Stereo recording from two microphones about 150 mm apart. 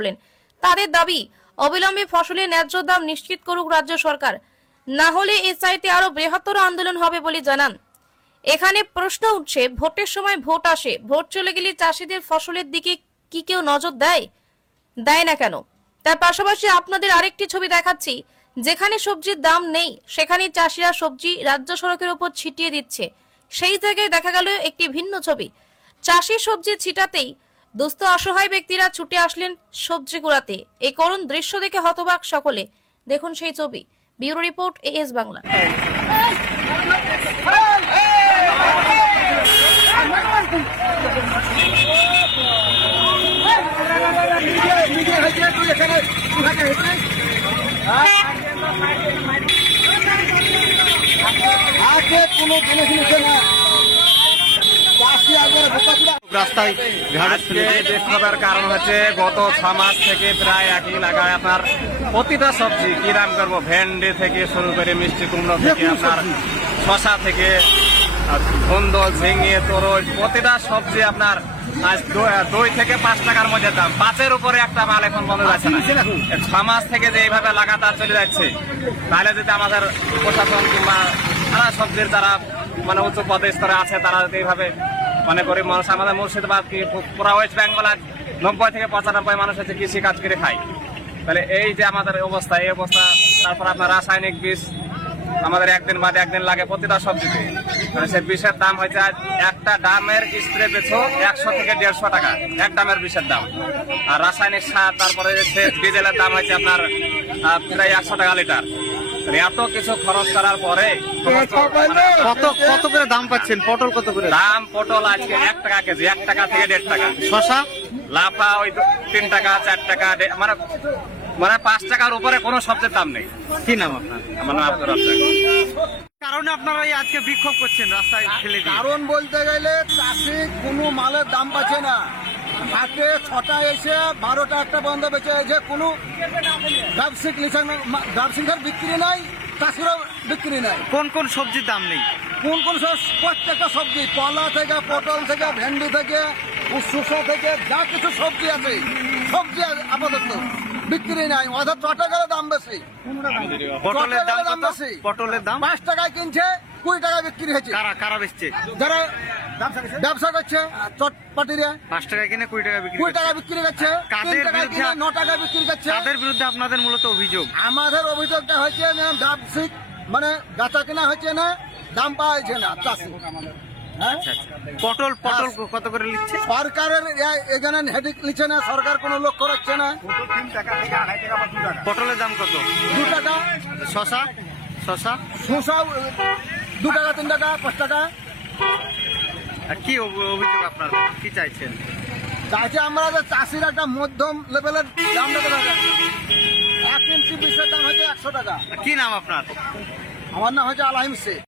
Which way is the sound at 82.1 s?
10° right (ahead or behind).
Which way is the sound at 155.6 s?
35° right (ahead or behind).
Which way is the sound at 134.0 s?
10° right (ahead or behind).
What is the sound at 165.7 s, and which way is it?
A man's voice, 5° right (ahead or behind).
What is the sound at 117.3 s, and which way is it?
Speech, centre (ahead or behind).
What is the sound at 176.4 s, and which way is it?
A man's voice, 35° right (ahead or behind).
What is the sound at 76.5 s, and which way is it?
A man's voice, 5° right (ahead or behind).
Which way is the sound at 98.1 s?
10° right (ahead or behind).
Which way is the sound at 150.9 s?
35° right (ahead or behind).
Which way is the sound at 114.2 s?
5° right (ahead or behind).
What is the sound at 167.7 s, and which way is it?
A man's voice, 35° right (ahead or behind).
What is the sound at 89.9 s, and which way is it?
Speech, 10° right (ahead or behind).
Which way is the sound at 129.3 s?
35° right (ahead or behind).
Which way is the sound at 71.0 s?
10° right (ahead or behind).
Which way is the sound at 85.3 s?
5° right (ahead or behind).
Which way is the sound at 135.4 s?
45° right (ahead or behind).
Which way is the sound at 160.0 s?
35° right (ahead or behind).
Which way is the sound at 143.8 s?
35° right (ahead or behind).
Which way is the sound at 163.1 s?
40° right (ahead or behind).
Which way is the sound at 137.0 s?
40° right (ahead or behind).